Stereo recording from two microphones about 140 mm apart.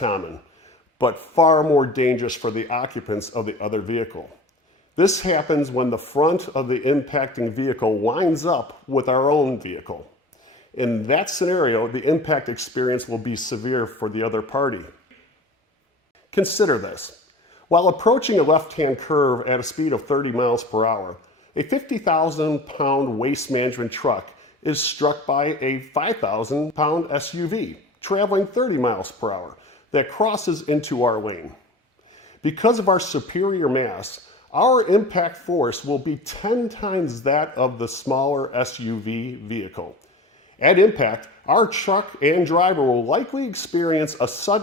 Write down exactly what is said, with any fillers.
common, but far more dangerous for the occupants of the other vehicle. This happens when the front of the impacting vehicle lines up with our own vehicle. In that scenario, the impact experience will be severe for the other party. Consider this. While approaching a left-hand curve at a speed of thirty miles per hour, a fifty thousand pound waste management truck is struck by a five thousand pound S U V traveling thirty miles per hour that crosses into our lane. Because of our superior mass, our impact force will be ten times that of the smaller S U V vehicle. At impact, our truck and driver will likely experience a sudden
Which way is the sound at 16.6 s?
40° left (ahead or behind).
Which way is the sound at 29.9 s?
60° left (ahead or behind).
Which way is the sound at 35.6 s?
45° left (ahead or behind).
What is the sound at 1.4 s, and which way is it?
Speech, 55° left (ahead or behind).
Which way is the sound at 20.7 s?
60° left (ahead or behind).